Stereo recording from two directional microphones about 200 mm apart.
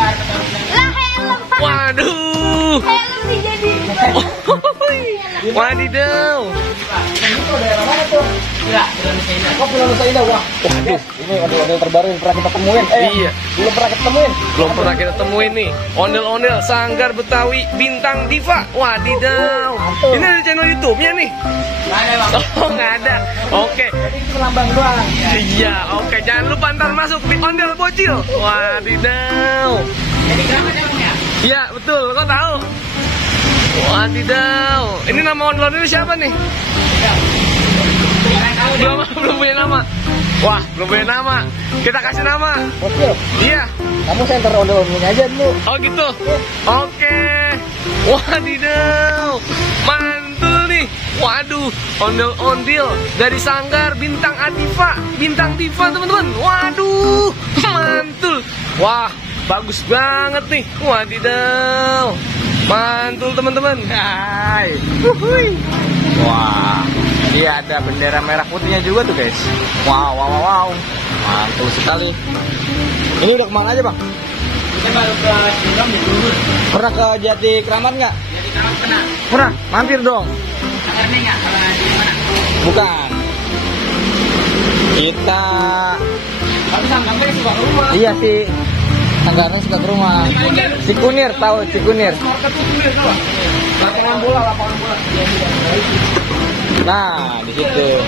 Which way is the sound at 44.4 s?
Centre (ahead or behind).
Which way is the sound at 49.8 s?
Centre (ahead or behind).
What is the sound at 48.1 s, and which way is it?
Speech, centre (ahead or behind).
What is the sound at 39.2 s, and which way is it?
Music, 30° left (ahead or behind).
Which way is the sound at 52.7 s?
Centre (ahead or behind).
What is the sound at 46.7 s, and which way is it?
Speech, 10° left (ahead or behind).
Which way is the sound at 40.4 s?
10° left (ahead or behind).